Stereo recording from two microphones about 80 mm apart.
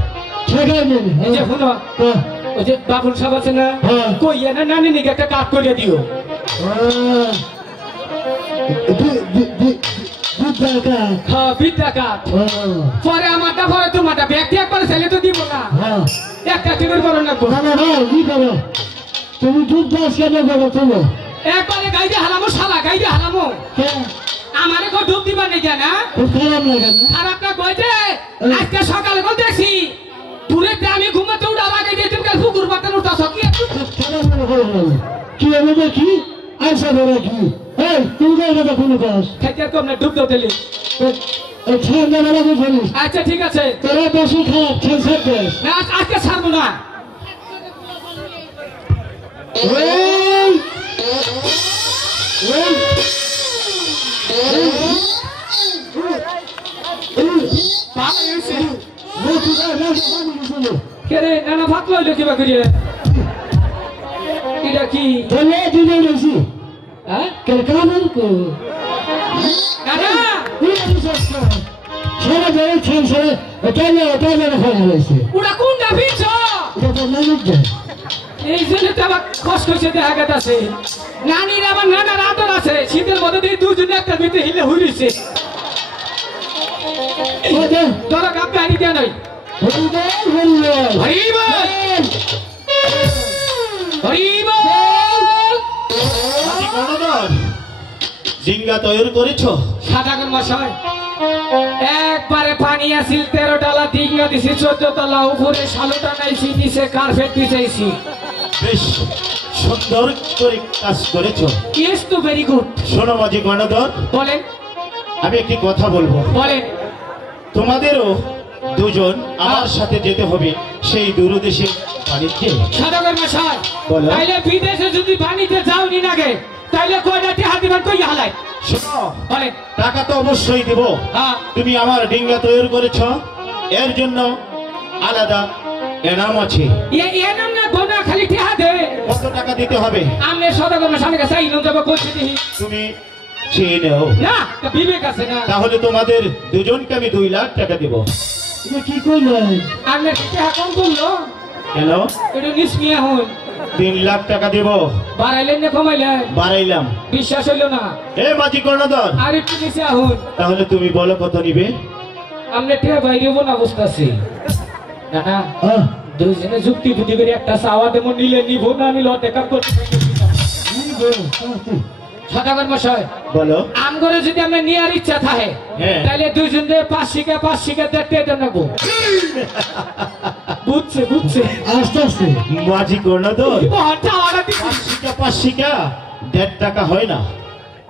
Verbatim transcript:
ঠেকাই নেই এই যে শোনো ওই যে বাবুল সাহেব আছে না কই এনে নানি নিকে একটা কাট করে দিও হ্যাঁ বিদ্যা কাট পরে আমারটা পরে তোমারটা ব্যক্তি একবার ছেলে তো দিব না একটা টিনের করো না কি করো তুমি দুধ দাস কেন করো তুমি একবারে গাইতে হালামো শালা গাইতে হালামো আমারে কো ডুব দিবা নাকি না খারাপ লাগে না খারাপ না কইতে আজকে সকালে কোন দেখছি দূরে আমি ঘুমাতে উড়া লাগাই দিতে কাল ফুকুর পাতার উঠা সকি খারাপ না করো কি হবে কি আইসা ধরে কি এই তুমি যাও না কোন দাস খাইতে তো আমরা ডুব দাও দিলি এই ঠান্ডা মেলা কই বলিস আচ্ছা ঠিক আছে তোরা বেশি খারাপ খেলছ না আজকে ছাড়বো না এই এই পালা এসে মোটু দা না জানি কেরে নানা ভাত লইলো কিবা করিয়ে এটা কি বলে দিলে লইছি হ্যাঁ কেন কামল কো নানা এই সস্তা ছেড়ে দে ছেড়ে ছেড়ে ওটালে ওটালে হয়ে গেছে ওটা কোন না বিছ এটা নানি দে এই জেলে তো আবার কষ্ট হইছে দেখা গেছে নানির আবার নানা রাতর আছে শীতের মধ্যে দিয়ে দুজনে একটা ভিতরে হিলে হইছে ওদে তোরা কাপে আনি দেন নাই হরি বল হরি বল হরি বল হরি বল জিঙ্গা তৈরি করেছো সাদাগর মশাই একবারে পানি আসিল তেরো ডালা ডিঙ্গা দিছি চোদ্দ তলা উপরে ষোলোটা নাইছি নিচে কার্পেট বিছাইছি বেশ সুন্দর করে কাজ করেছো ইয়েস তো ভেরি গুড শোনো মাঝি গণধর বলেন আমি একটি কথা বলবো বলেন তোমাদেরও দুজন আমার সাথে যেতে হবে সেই দূরদেশে বাণিজ্যে সাদাগর মশাই তাইলে বিদেশে যদি বাণিজ্যে যাও নি নাগে তাইলে কয়টাটি হাতিবান কই হালাই শোনো বলেন টাকা তো অবশ্যই দেব হ্যাঁ তুমি আমার ডিঙ্গা তৈরি করেছো এর জন্য আলাদা এনাম আছে এই এনাম না বোনা খালি টাকা দে কত টাকা দিতে হবে আমনে সাদাগর মশাইকে চাই নন যাব কইছি দিই তুমি চেয়ে নাও না তো বিবেক আছে না তাহলে তোমাদের দুজনকে আমি দুই লাখ টাকা দেব তুমি কি কইলে আমনে টাকা কম করলো হ্যালো এটা নিসমিয়া হই তিন লাখ টাকা দেব বাড়াইলেন না কমাইলেন বাড়াইলাম বিশ্বাস হইলো না এ মাঝি কর্ণধর আর একটু নিচে আহুন তাহলে তুমি বলো কত নিবে আমনে টাকা বাইরেও না বুঝতাছি না দুইজনে যুক্তি বুদ্ধি করে একটা চাওয়া দেব নিলে নিব না নিলে টাকা করতে সাদাগর মশাই বলো আম করে যদি আমরা নিয়ার ইচ্ছা থাকে তাহলে দুইজনে পাঁচ শিকা পাঁচ শিকা দেখতে দেব বুঝছে বুঝছে আস্তে আস্তে মাঝি কর্ণধর পাঁচ শিকা পাঁচ শিকা দেড় টাকা হয় না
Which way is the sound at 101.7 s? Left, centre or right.
Centre.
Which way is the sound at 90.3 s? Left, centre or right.
Centre.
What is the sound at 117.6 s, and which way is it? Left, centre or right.
A man's voice, centre.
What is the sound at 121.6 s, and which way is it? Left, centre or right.
A man's voice, centre.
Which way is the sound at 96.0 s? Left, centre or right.
Centre.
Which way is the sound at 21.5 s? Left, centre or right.
Centre.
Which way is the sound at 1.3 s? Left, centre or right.
Centre.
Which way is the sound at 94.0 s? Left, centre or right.
Centre.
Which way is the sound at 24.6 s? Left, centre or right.
Centre.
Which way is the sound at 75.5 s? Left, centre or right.
Centre.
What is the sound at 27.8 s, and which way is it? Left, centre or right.
A woman's voice, centre.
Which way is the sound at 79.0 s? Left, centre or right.
Centre.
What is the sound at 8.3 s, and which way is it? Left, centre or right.
Music, centre.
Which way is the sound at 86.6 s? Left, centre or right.
Centre.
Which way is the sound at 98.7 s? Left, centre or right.
Centre.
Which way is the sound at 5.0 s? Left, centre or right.
Centre.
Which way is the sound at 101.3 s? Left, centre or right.
Centre.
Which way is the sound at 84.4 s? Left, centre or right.
Centre.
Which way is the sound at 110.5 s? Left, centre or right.
Centre.